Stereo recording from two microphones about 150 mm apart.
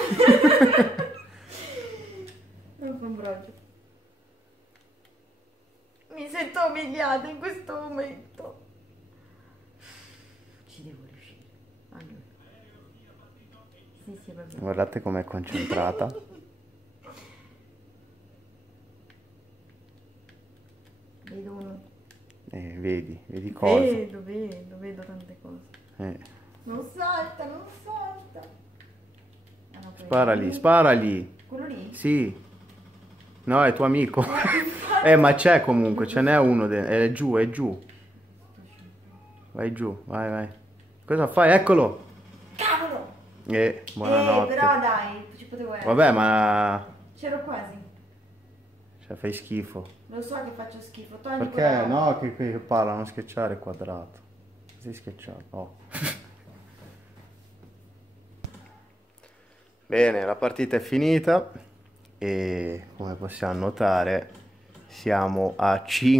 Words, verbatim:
Non fa un braccio. Mi sento umiliata in questo momento. Ci devo riuscire. Allora. Sì, sì, va bene. Guardate com'è concentrata. Vedo uno. Eh, vedi, vedi cosa? Vedo, vedo, vedo tante cose. Eh. Non salta, non salta. Ah, spara lì, spara lì. Quello lì? Sì. No, è tuo amico. Eh, ma c'è comunque, ce n'è uno. È giù, è giù. Vai giù, vai, vai. Cosa fai? Eccolo. Cavolo. Eh, buonanotte. Eh, però dai, ci potevo essere. Vabbè, ma... C'ero quasi. Cioè, fai schifo. Lo so che faccio schifo. Togli perché? Quella... No, che, che parla, non schiacciare quadrato. Sei schiacciato. Oh. Bene, la partita è finita. E come possiamo notare siamo a cinque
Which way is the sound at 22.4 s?
15° right (ahead or behind).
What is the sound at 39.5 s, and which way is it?
Speech, 10° right (ahead or behind).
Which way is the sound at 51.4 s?
25° right (ahead or behind).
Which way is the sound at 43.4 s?
5° right (ahead or behind).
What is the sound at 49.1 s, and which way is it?
Speech, 10° right (ahead or behind).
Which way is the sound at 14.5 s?
15° right (ahead or behind).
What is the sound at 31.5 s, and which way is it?
A woman's voice, 35° right (ahead or behind).